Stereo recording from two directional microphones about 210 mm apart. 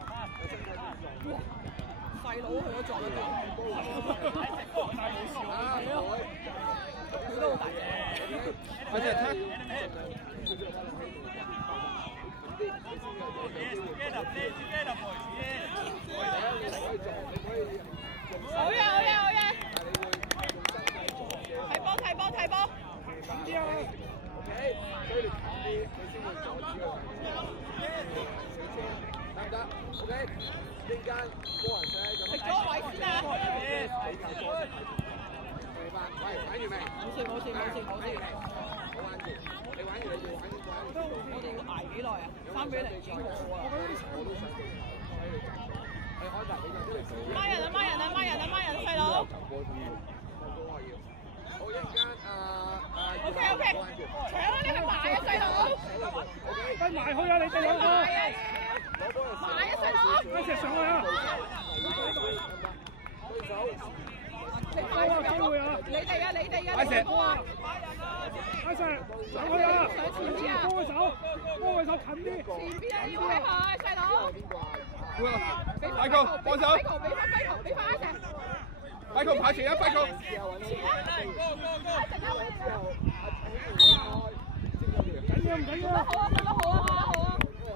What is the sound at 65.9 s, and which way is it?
Speech, 55° right (ahead or behind).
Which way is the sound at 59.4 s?
55° right (ahead or behind).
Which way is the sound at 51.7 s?
50° left (ahead or behind).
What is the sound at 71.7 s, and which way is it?
Speech, 50° right (ahead or behind).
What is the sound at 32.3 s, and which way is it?
Speech, 30° right (ahead or behind).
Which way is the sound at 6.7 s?
50° left (ahead or behind).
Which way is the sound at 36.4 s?
50° left (ahead or behind).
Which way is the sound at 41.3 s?
30° right (ahead or behind).